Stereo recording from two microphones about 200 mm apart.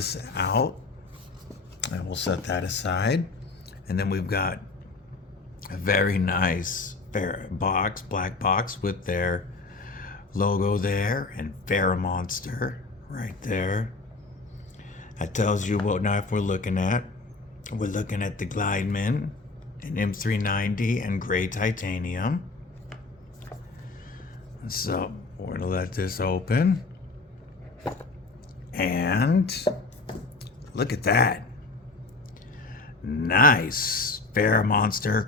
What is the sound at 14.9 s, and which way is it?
Speech, 40° left (ahead or behind).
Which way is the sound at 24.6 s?
45° left (ahead or behind).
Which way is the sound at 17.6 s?
40° left (ahead or behind).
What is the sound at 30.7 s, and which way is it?
Speech, 55° left (ahead or behind).